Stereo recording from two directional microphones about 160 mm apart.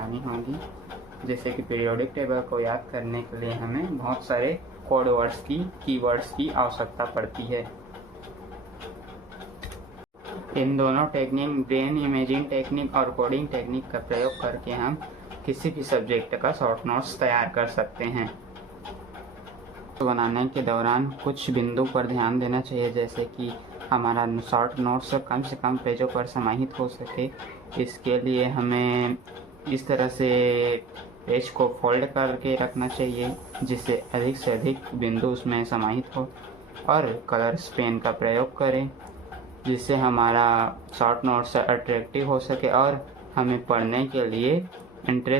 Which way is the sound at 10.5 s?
45° right (ahead or behind).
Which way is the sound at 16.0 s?
45° right (ahead or behind).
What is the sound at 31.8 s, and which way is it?
Speech, 40° right (ahead or behind).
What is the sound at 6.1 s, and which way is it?
Speech, 30° right (ahead or behind).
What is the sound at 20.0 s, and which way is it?
Speech, 40° right (ahead or behind).